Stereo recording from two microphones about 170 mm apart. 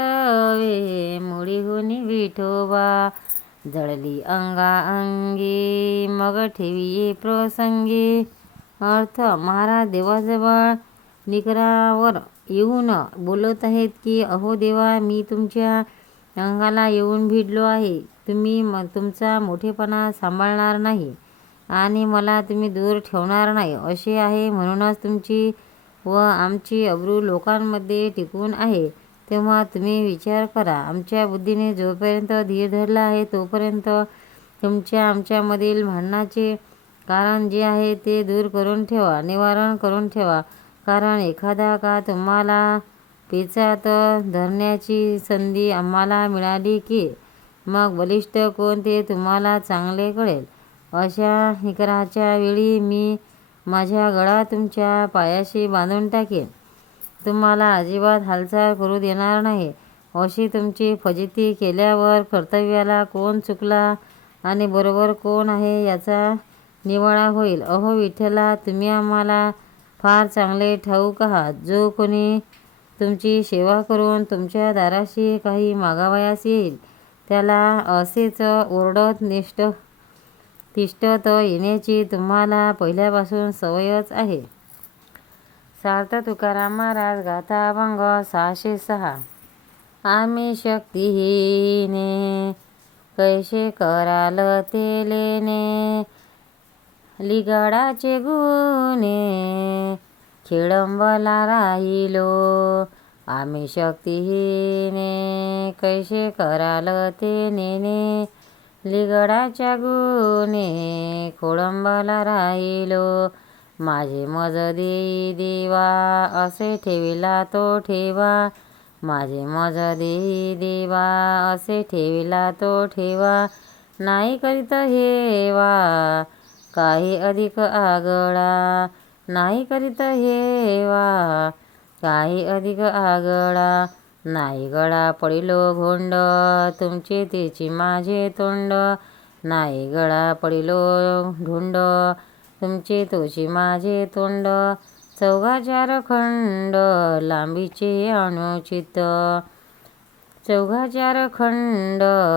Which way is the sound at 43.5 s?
55° left (ahead or behind).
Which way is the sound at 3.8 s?
40° left (ahead or behind).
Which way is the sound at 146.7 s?
30° left (ahead or behind).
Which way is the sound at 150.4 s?
30° left (ahead or behind).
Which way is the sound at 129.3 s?
30° left (ahead or behind).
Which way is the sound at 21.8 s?
50° left (ahead or behind).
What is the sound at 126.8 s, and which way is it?
A woman's voice, 30° left (ahead or behind).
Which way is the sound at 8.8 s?
50° left (ahead or behind).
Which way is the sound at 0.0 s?
35° left (ahead or behind).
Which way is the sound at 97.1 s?
25° left (ahead or behind).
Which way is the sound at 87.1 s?
25° left (ahead or behind).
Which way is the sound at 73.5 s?
55° left (ahead or behind).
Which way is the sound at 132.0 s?
30° left (ahead or behind).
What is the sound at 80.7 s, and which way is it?
Speech, 50° left (ahead or behind).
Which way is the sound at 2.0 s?
35° left (ahead or behind).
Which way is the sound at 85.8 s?
25° left (ahead or behind).